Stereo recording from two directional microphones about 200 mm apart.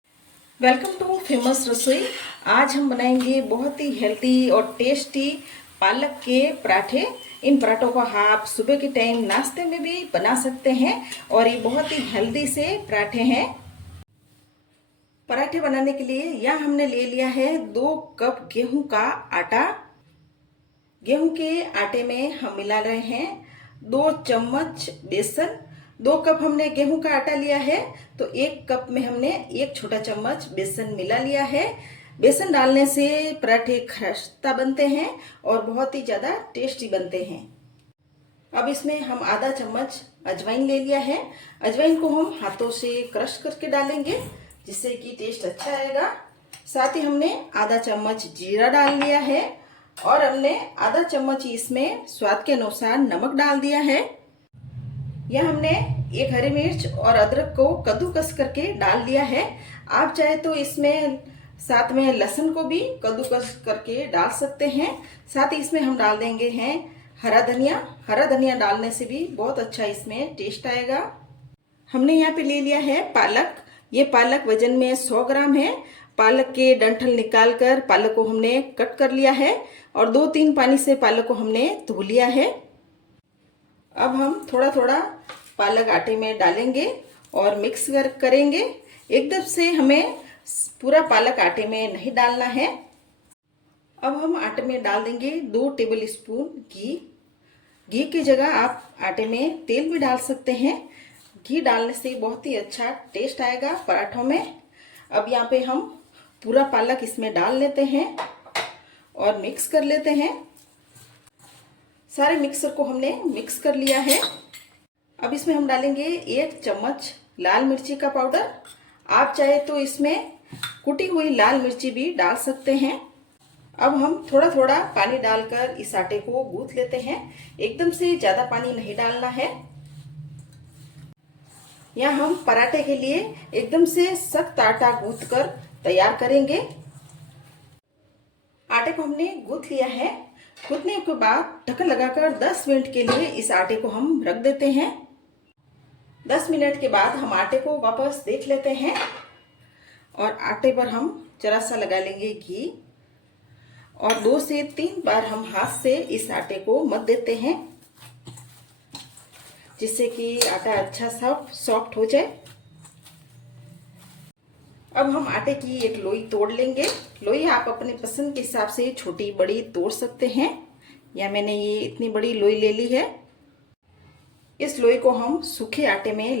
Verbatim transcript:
Welcome two famous रसोई। आज हम बनाएंगे बहुत ही हेल्दी और टेस्टी पालक के पराठे। इन पराठों को आप सुबह के टाइम नाश्ते में भी बना सकते हैं और ये बहुत ही हेल्दी से पराठे हैं। पराठे बनाने के लिए यहाँ हमने ले लिया है दो कप गेहूं का आटा। गेहूं के आटे में हम मिला रहे हैं दो चम्मच बेसन। दो कप हमने गेहूं का आटा लिया है तो एक कप में हमने एक छोटा चम्मच बेसन मिला लिया है। बेसन डालने से पराठे खस्ता बनते हैं और बहुत ही ज़्यादा टेस्टी बनते हैं। अब इसमें हम आधा चम्मच अजवाइन ले लिया है। अजवाइन को हम हाथों से क्रश करके डालेंगे जिससे कि टेस्ट अच्छा आएगा। साथ ही हमने आधा चम्मच जीरा डाल लिया है और हमने आधा चम्मच इसमें स्वाद के अनुसार नमक डाल दिया है। यह हमने एक हरी मिर्च और अदरक को कद्दूकस करके डाल दिया है। आप चाहे तो इसमें साथ में लहसुन को भी कद्दूकस करके डाल सकते हैं। साथ ही इसमें हम डाल देंगे हैं हरा धनिया। हरा धनिया डालने से भी बहुत अच्छा इसमें टेस्ट आएगा। हमने यहाँ पे ले लिया है पालक। ये पालक वजन में सौ ग्राम है। पालक के डंठल निकाल कर पालक को हमने कट कर लिया है और दो तीन पानी से पालक को हमने धो लिया है। अब हम थोड़ा थोड़ा पालक आटे में डालेंगे और मिक्स कर करेंगे। एकदम से हमें पूरा पालक आटे में नहीं डालना है। अब हम आटे में डाल देंगे दो टेबल स्पून घी। घी की जगह आप आटे में तेल भी डाल सकते हैं। घी डालने से बहुत ही अच्छा टेस्ट आएगा पराठों में। अब यहाँ पे हम पूरा पालक इसमें डाल लेते हैं और मिक्स कर लेते हैं। सारे मिक्सर को हमने मिक्स कर लिया है। अब इसमें हम डालेंगे एक चम्मच लाल मिर्ची का पाउडर। आप चाहे तो इसमें कुटी हुई लाल मिर्ची भी डाल सकते हैं। अब हम थोड़ा थोड़ा पानी डालकर इस आटे को गूंथ लेते हैं। एकदम से ज़्यादा पानी नहीं डालना है। यहाँ हम पराठे के लिए एकदम से सख्त आटा गूंथ कर तैयार करेंगे। आटे को हमने गूंथ लिया है। गूंथने के बाद ढक्कन लगाकर दस मिनट के लिए इस आटे को हम रख देते हैं। दस मिनट के बाद हम आटे को वापस देख लेते हैं और आटे पर हम जरा सा लगा लेंगे घी और दो से तीन बार हम हाथ से इस आटे को मथ देते हैं जिससे कि आटा अच्छा सा सॉफ्ट हो जाए। अब हम आटे की एक लोई तोड़ लेंगे। लोई आप अपने पसंद के हिसाब से छोटी बड़ी तोड़ सकते हैं। या मैंने ये इतनी बड़ी लोई ले ली है। इस लोई को हम सूखे आटे में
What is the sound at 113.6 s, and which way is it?
A woman's voice, 50° left (ahead or behind).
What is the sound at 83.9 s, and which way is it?
Speech, 45° left (ahead or behind).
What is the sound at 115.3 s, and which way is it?
A woman's voice, 50° left (ahead or behind).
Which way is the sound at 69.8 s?
50° left (ahead or behind).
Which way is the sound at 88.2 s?
50° left (ahead or behind).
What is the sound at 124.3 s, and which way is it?
A woman's voice, 45° left (ahead or behind).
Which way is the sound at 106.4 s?
50° left (ahead or behind).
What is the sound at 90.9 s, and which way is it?
A woman's voice, 45° left (ahead or behind).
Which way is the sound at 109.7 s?
50° left (ahead or behind).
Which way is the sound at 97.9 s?
50° left (ahead or behind).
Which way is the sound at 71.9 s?
55° left (ahead or behind).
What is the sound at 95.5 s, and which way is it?
A woman's voice, 50° left (ahead or behind).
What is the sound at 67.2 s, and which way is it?
Speech, 50° left (ahead or behind).